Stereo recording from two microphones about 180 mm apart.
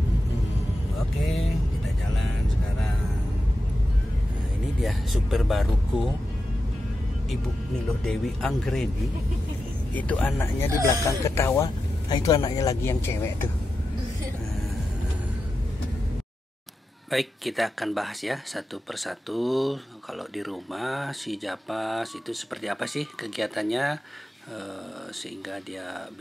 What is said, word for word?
hmm, Oke, kita jalan sekarang. Nah, ini dia supir baruku, Ibu Nilo Dewi Anggreni. Itu anaknya di belakang ketawa. Nah, itu anaknya lagi yang cewek tuh. Baik, kita akan bahas ya satu persatu. Kalau di rumah si Japas itu seperti apa sih kegiatannya, e, sehingga dia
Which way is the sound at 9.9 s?
10° left (ahead or behind).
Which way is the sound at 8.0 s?
Centre (ahead or behind).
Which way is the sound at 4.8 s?
Centre (ahead or behind).